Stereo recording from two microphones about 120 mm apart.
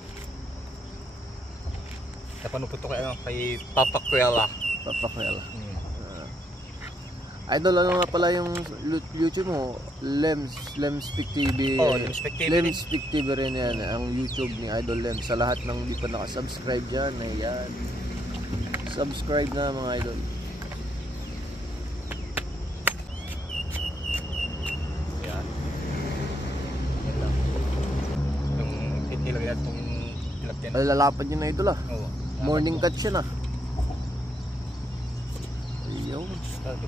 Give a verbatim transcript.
Napanood ko kay, ano, kay Papa Cruella. Papa Cruella. Hmm. Uh, Idol, ano nga pala yung YouTube mo? Lems, Lemspik T V. Oh, Lemspik T V. Lemspik T V rin yan. Ang YouTube ni Idol Lems. Sa lahat ng di pa nakasubscribe dyan. Ayan. Subscribe na mga idol. Ayan. Ayan lang. Yung ilang yan itong tilapyan. Lalapad yun na idol ah. Oo. Morning catch yun ah. Ayun.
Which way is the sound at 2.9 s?
15° left (ahead or behind).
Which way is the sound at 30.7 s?
30° right (ahead or behind).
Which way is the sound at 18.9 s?
40° right (ahead or behind).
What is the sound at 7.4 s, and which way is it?
Cricket, 35° right (ahead or behind).